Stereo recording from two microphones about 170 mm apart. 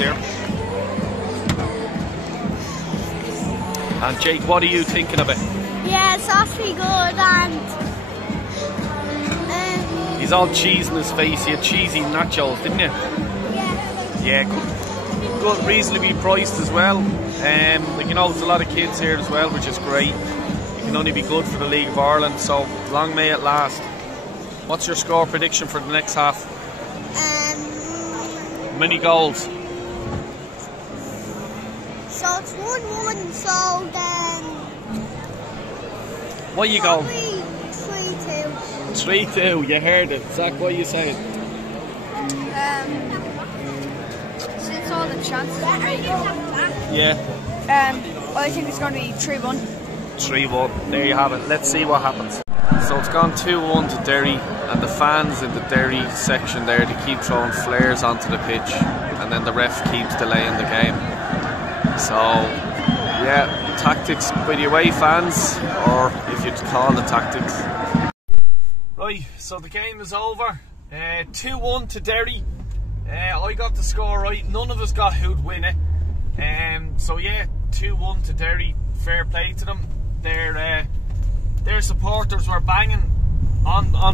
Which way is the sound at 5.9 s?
10° right (ahead or behind).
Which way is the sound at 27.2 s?
20° right (ahead or behind).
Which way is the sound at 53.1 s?
5° left (ahead or behind).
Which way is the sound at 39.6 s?
50° right (ahead or behind).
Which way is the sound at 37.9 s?
15° right (ahead or behind).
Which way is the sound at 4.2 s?
25° right (ahead or behind).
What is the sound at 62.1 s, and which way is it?
Speech, centre (ahead or behind).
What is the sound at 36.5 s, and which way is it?
Speech, 20° right (ahead or behind).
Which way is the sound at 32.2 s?
20° right (ahead or behind).